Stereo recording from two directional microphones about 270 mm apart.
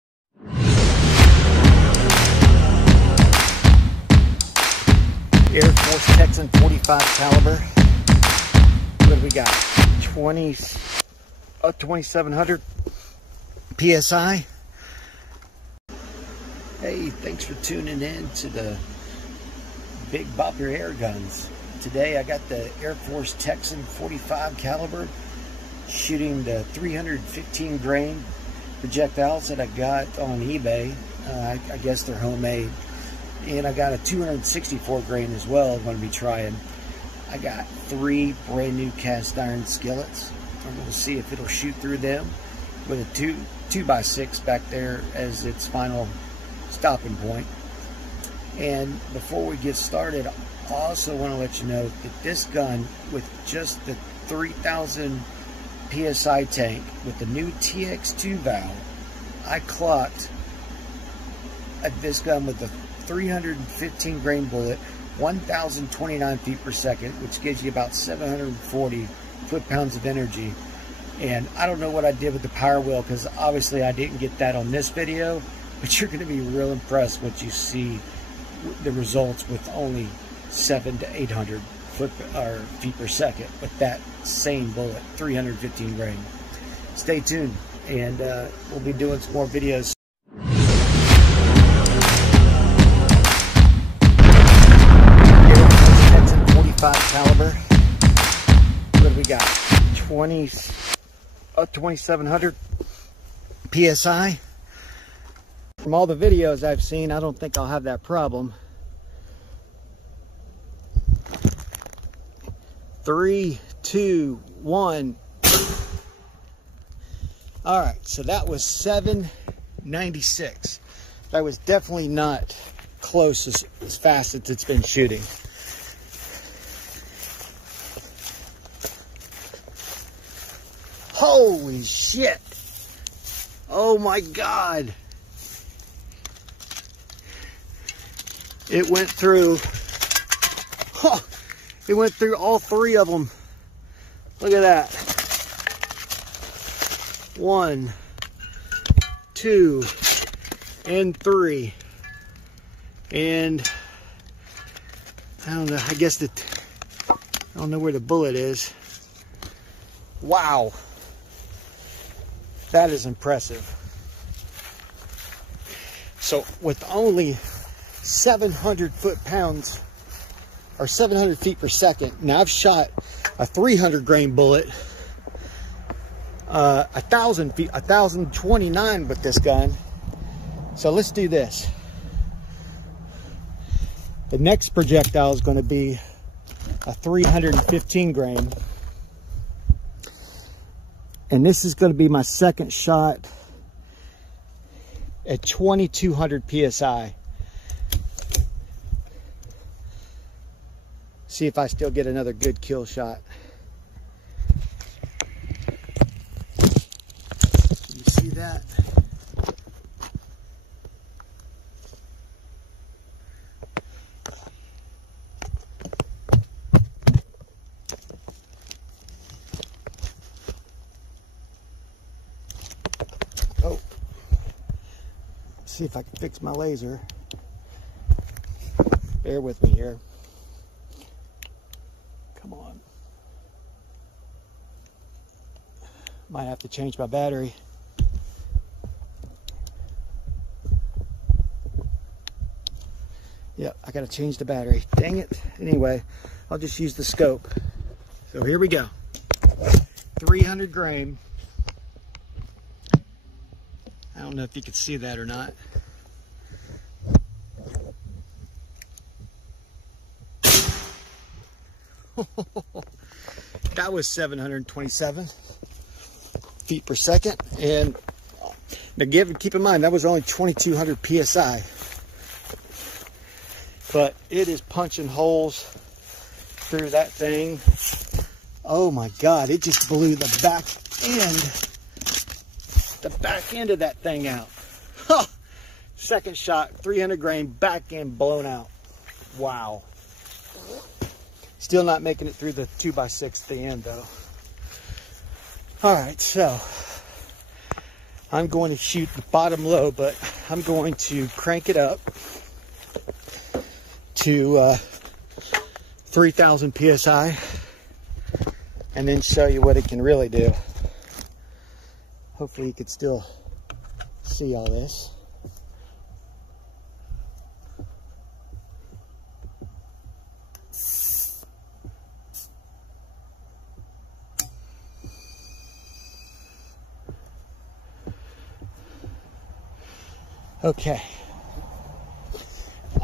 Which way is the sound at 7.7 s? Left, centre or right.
Centre.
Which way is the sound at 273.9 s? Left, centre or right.
Centre.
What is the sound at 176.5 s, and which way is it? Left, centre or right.
Speech, centre.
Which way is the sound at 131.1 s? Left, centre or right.
Centre.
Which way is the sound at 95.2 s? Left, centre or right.
Centre.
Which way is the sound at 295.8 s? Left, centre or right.
Centre.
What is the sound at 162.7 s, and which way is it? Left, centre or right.
Speech, centre.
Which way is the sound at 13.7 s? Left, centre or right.
Centre.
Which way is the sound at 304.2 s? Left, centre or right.
Centre.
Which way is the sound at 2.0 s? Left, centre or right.
Centre.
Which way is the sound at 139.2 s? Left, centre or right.
Centre.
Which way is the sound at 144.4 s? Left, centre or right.
Centre.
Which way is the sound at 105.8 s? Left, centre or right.
Centre.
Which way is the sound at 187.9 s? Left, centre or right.
Centre.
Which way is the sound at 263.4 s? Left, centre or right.
Centre.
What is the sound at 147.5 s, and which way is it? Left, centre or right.
Speech, centre.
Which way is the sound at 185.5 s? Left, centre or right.
Centre.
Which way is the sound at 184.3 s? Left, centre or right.
Centre.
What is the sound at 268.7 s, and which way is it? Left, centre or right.
Speech, centre.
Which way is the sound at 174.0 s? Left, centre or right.
Right.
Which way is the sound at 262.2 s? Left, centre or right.
Centre.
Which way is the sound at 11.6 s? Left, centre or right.
Centre.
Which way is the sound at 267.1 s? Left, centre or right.
Centre.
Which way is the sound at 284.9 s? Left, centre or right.
Centre.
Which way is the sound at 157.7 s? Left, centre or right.
Centre.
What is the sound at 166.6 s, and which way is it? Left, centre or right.
Speech, centre.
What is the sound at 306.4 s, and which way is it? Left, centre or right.
Speech, right.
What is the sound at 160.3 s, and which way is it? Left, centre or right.
Speech, centre.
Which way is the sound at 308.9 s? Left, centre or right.
Centre.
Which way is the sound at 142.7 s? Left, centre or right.
Centre.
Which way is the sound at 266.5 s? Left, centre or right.
Left.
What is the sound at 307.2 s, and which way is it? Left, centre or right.
Speech, centre.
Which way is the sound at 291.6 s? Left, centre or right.
Centre.